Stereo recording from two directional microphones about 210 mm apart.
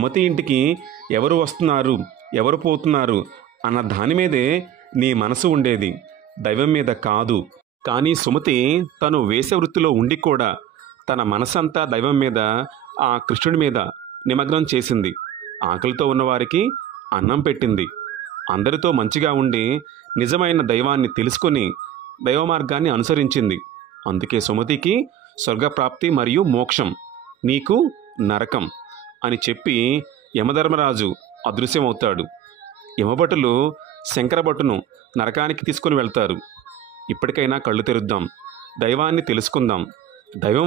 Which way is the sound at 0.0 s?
40° right (ahead or behind).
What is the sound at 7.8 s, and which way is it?
Speech, 20° right (ahead or behind).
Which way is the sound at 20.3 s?
30° right (ahead or behind).